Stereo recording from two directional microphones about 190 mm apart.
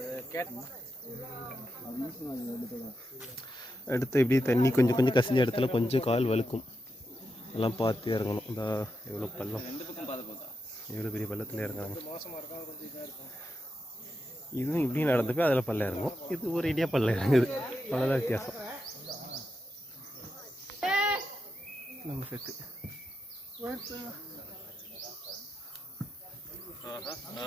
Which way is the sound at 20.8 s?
5° right (ahead or behind).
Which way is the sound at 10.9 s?
5° left (ahead or behind).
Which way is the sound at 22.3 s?
10° right (ahead or behind).